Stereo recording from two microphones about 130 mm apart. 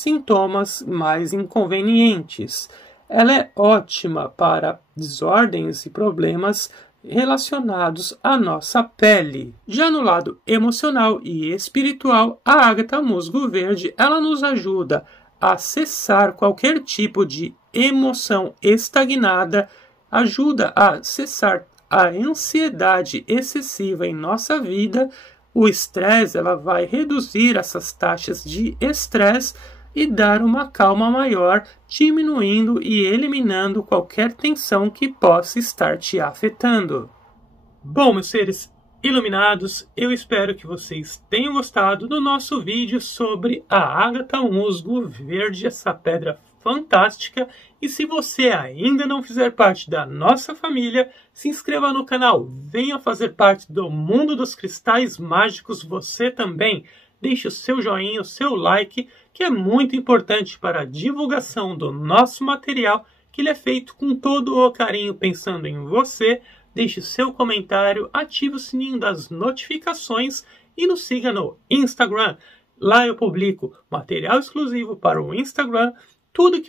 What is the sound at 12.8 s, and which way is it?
Speech, 45° left (ahead or behind).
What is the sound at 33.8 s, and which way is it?
Speech, 35° left (ahead or behind).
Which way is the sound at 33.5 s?
20° left (ahead or behind).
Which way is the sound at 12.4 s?
30° left (ahead or behind).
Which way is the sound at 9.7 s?
45° left (ahead or behind).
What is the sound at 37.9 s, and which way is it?
Speech, 10° left (ahead or behind).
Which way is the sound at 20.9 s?
45° left (ahead or behind).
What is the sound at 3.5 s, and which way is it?
Speech, 45° left (ahead or behind).